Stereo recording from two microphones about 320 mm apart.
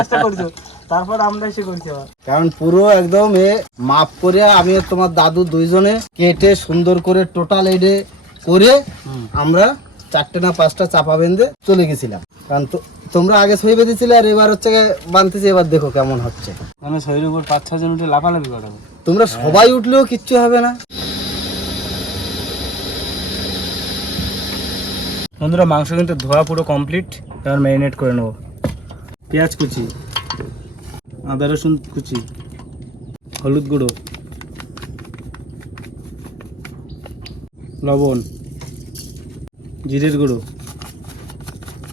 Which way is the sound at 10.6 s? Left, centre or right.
Centre.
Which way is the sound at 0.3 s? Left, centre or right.
Centre.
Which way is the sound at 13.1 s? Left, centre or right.
Centre.